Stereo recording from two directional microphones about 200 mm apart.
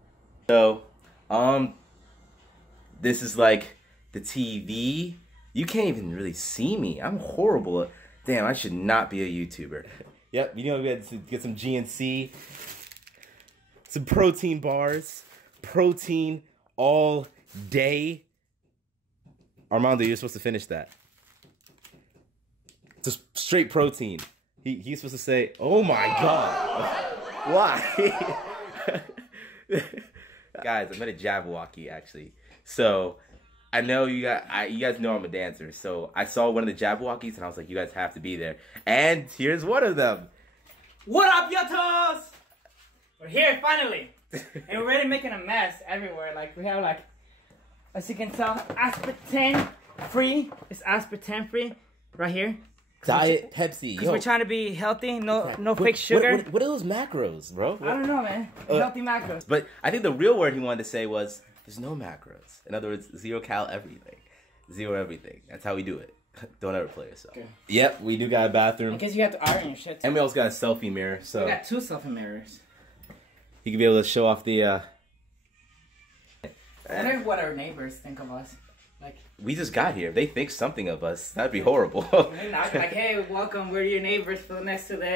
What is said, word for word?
So, um, this is like the T V. You can't even really see me. I'm horrible. Damn, I should not be a YouTuber. Yep, you know, we had to get some G N C, some protein bars, protein all day. Armando, you're supposed to finish that. Just straight protein. He, he's supposed to say, oh my God. Why? Guys, I'm gonna Jabberwocky actually. So, I know you guys, I, you guys know I'm a dancer. So, I saw one of the Jabberwockies and I was like, you guys have to be there. And here's one of them. What up, yatos? We're here finally. And we're already making a mess everywhere. Like, we have like, as you can tell, aspartame free. It's aspartame free right here. Diet Pepsi. Because we're trying to be healthy, no no what, fake sugar. What, what, what are those macros, bro? What? I don't know, man. Uh, healthy macros. But I think the real word he wanted to say was, there's no macros. In other words, zero cal everything. Zero everything. That's how we do it. Don't ever play yourself. Okay. Yep, we do got a bathroom. I guess you have to iron your shit too. And we also got a selfie mirror. So we got two selfie mirrors. You can be able to show off the... Uh... I wonder what our neighbors think of us. Like, we just got here. If they think something of us, that'd be horrible. Like, hey, welcome. We're your neighbors for the next two days.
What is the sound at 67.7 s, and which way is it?
Speech, 25° right (ahead or behind).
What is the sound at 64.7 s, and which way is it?
Speech, 5° left (ahead or behind).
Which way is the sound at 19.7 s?
40° right (ahead or behind).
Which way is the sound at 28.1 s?
Centre (ahead or behind).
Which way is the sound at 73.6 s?
35° right (ahead or behind).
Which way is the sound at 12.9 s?
50° right (ahead or behind).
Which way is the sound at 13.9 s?
40° right (ahead or behind).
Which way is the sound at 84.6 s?
55° left (ahead or behind).